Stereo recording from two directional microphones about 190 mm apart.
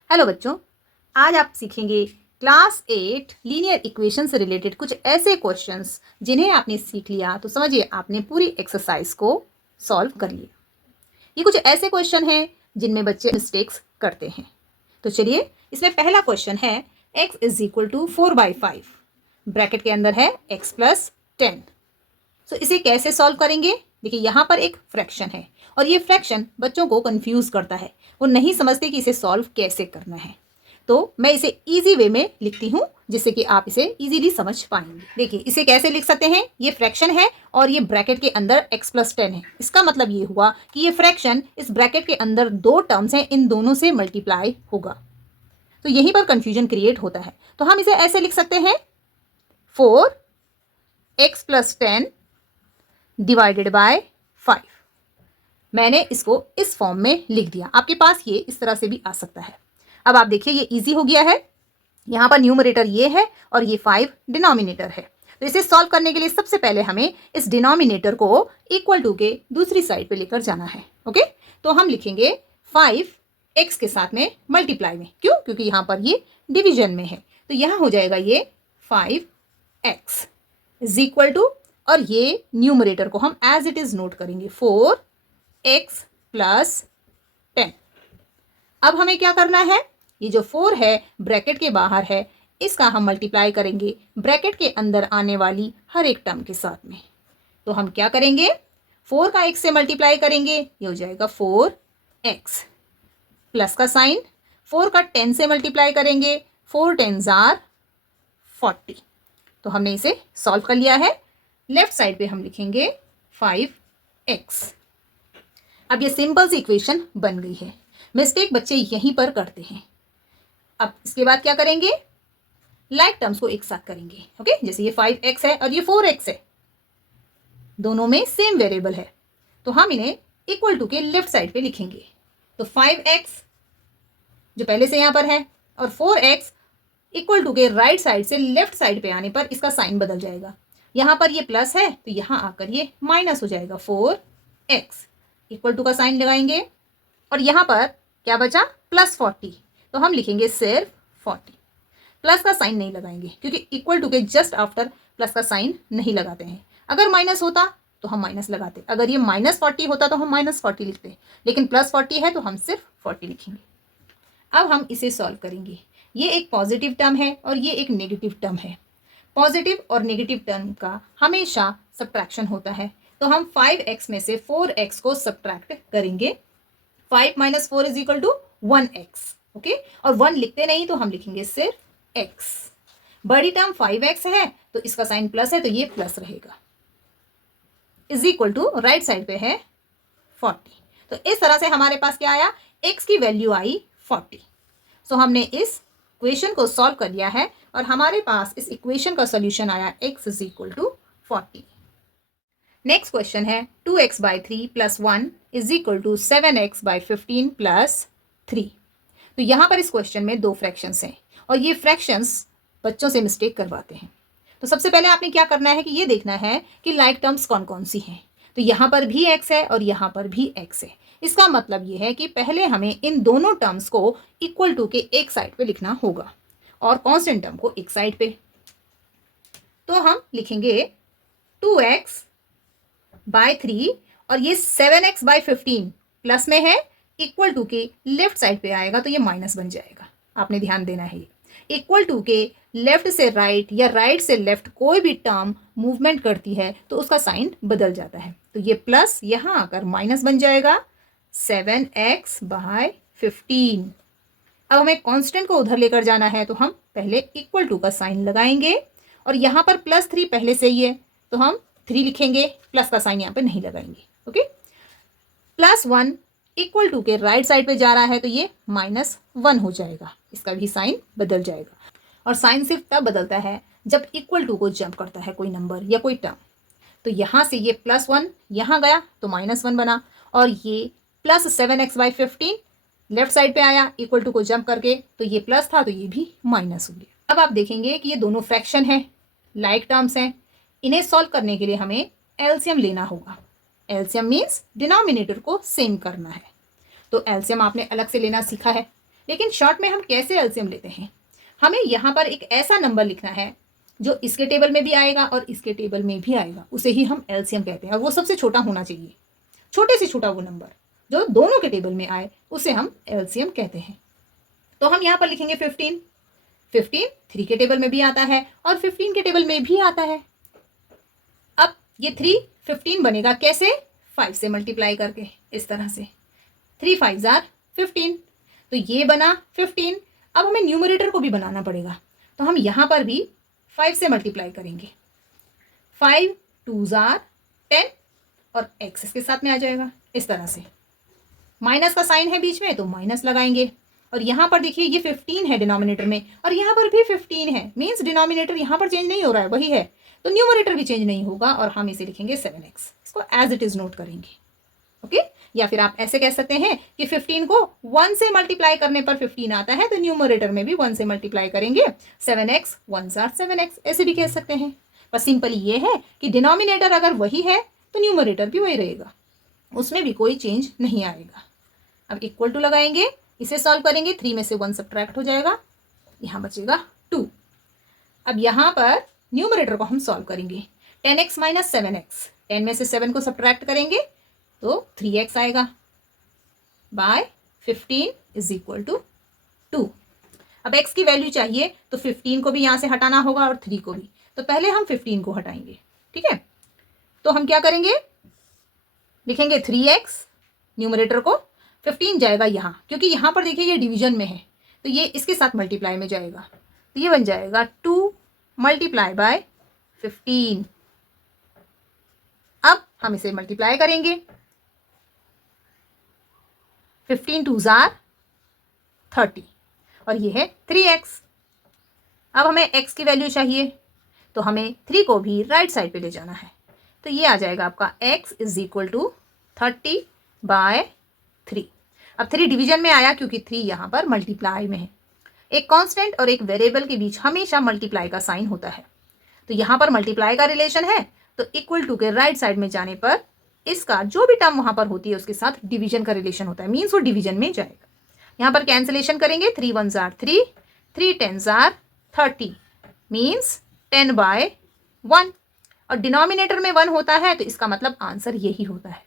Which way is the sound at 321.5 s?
35° right (ahead or behind).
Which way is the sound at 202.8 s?
45° right (ahead or behind).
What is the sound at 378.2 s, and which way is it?
Speech, 35° right (ahead or behind).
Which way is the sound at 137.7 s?
30° right (ahead or behind).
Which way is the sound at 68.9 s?
30° right (ahead or behind).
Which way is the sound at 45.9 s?
25° right (ahead or behind).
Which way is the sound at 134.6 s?
30° right (ahead or behind).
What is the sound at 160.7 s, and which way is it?
Speech, 20° right (ahead or behind).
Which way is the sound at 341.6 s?
40° right (ahead or behind).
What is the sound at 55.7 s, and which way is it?
A woman's voice, 30° right (ahead or behind).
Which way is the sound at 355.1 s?
35° right (ahead or behind).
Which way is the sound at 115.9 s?
25° right (ahead or behind).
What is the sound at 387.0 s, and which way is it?
Speech, 30° right (ahead or behind).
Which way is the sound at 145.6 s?
30° right (ahead or behind).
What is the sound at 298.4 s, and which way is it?
A woman's voice, 35° right (ahead or behind).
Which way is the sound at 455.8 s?
5° right (ahead or behind).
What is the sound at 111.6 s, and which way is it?
A woman's voice, 40° right (ahead or behind).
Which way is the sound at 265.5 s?
45° right (ahead or behind).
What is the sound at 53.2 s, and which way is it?
Speech, 20° right (ahead or behind).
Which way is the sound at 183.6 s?
35° right (ahead or behind).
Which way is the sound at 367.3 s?
35° right (ahead or behind).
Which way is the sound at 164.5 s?
35° right (ahead or behind).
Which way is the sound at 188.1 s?
30° right (ahead or behind).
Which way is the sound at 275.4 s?
30° right (ahead or behind).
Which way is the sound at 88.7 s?
30° right (ahead or behind).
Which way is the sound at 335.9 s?
40° right (ahead or behind).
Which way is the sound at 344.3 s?
35° right (ahead or behind).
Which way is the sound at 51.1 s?
20° right (ahead or behind).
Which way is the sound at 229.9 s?
45° right (ahead or behind).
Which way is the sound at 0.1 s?
15° right (ahead or behind).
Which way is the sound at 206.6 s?
40° right (ahead or behind).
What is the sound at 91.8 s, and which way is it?
A woman's voice, 30° right (ahead or behind).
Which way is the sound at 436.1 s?
15° right (ahead or behind).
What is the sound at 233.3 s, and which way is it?
A woman's voice, 45° right (ahead or behind).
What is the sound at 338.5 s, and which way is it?
A woman's voice, 40° right (ahead or behind).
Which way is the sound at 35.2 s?
40° right (ahead or behind).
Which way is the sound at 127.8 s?
25° right (ahead or behind).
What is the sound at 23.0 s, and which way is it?
Speech, 30° right (ahead or behind).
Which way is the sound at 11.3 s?
25° right (ahead or behind).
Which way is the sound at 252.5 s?
45° right (ahead or behind).